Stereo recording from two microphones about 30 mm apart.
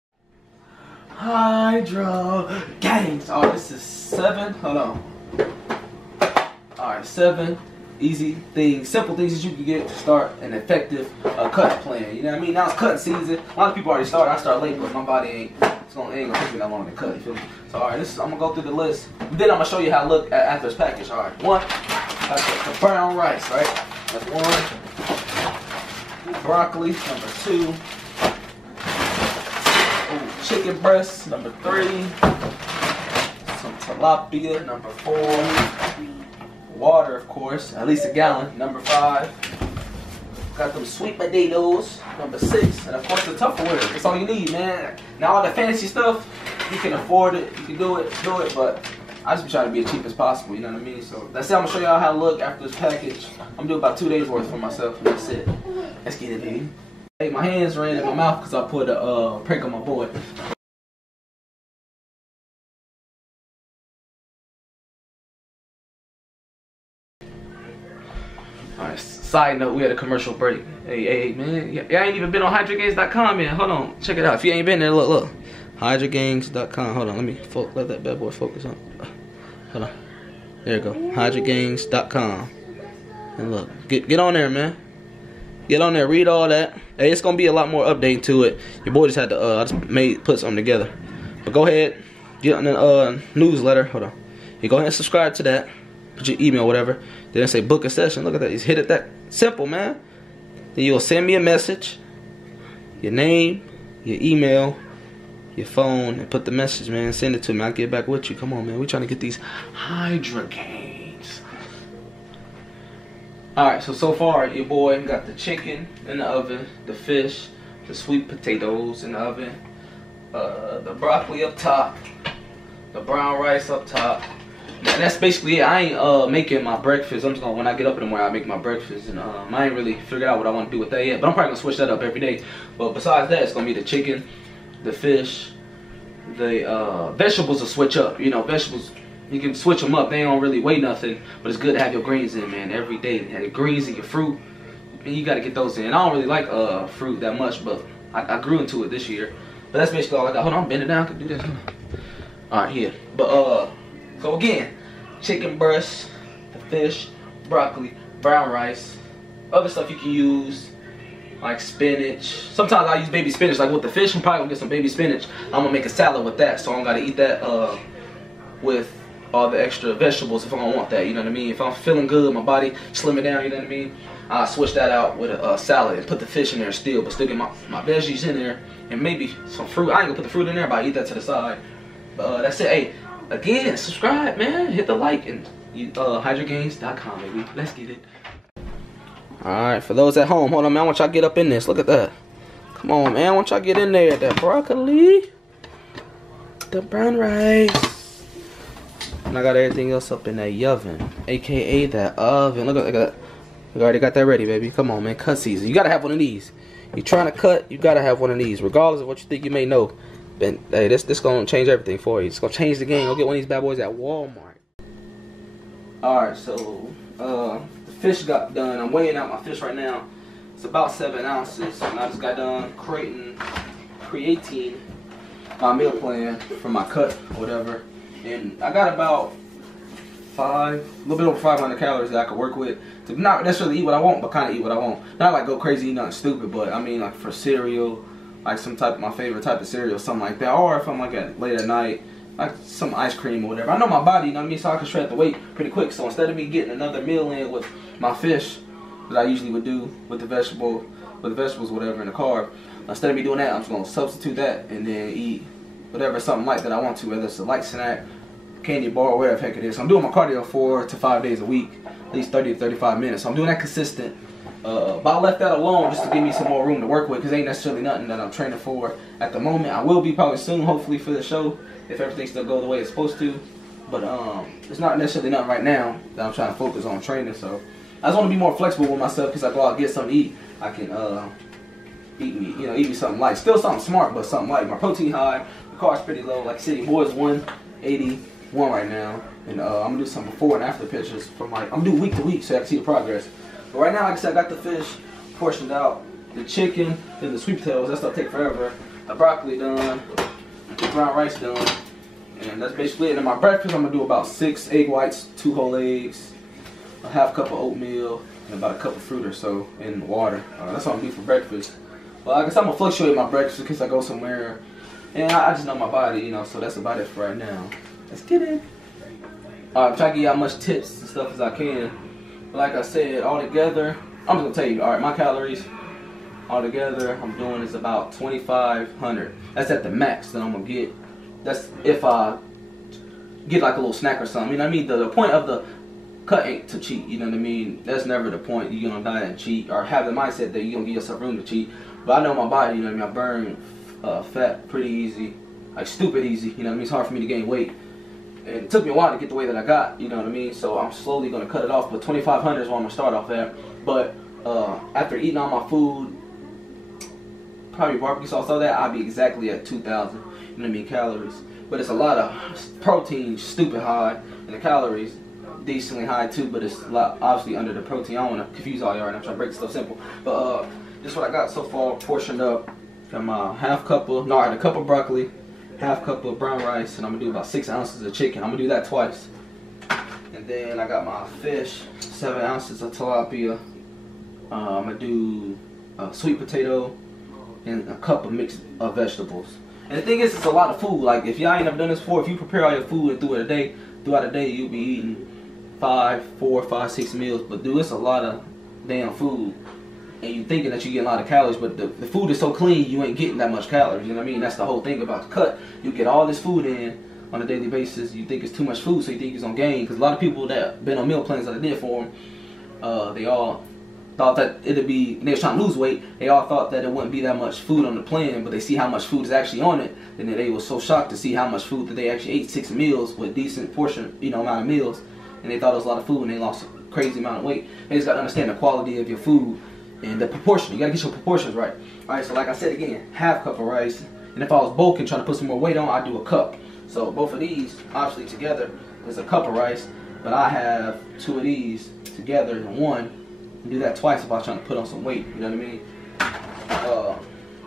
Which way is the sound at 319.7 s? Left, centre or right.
Centre.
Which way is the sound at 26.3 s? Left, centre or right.
Centre.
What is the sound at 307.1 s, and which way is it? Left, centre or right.
Speech, centre.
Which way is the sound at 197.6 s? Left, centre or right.
Centre.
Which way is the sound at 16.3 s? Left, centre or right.
Centre.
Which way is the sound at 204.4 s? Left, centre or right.
Left.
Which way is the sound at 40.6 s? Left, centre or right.
Centre.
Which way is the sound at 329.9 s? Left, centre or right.
Centre.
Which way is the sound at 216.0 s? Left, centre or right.
Centre.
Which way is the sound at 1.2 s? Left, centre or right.
Centre.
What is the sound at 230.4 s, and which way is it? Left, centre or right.
Speech, centre.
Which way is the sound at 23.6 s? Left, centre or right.
Centre.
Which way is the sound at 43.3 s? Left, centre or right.
Centre.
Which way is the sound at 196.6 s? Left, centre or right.
Centre.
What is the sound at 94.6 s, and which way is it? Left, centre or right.
Speech, left.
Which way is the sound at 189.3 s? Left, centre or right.
Centre.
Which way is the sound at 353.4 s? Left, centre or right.
Centre.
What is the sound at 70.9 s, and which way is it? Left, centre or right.
A man's voice, centre.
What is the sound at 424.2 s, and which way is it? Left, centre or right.
Speech, centre.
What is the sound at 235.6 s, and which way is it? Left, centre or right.
Speech, centre.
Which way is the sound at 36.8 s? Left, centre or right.
Centre.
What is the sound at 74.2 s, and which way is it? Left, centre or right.
A man's voice, left.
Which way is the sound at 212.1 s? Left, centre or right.
Centre.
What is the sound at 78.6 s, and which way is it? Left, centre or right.
A man's voice, left.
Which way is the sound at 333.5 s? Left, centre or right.
Centre.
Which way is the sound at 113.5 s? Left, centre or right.
Centre.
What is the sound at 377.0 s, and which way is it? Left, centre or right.
Speech, centre.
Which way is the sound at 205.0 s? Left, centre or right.
Centre.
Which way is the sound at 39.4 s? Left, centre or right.
Centre.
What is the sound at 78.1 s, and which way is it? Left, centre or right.
Speech, centre.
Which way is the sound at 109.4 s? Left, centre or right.
Centre.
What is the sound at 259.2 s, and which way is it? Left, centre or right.
Speech, centre.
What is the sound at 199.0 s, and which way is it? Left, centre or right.
Speech, centre.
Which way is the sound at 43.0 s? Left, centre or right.
Left.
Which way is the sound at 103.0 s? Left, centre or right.
Left.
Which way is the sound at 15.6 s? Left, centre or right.
Centre.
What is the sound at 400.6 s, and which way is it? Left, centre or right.
Speech, centre.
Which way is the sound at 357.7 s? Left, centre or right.
Centre.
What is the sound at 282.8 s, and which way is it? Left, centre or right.
Speech, centre.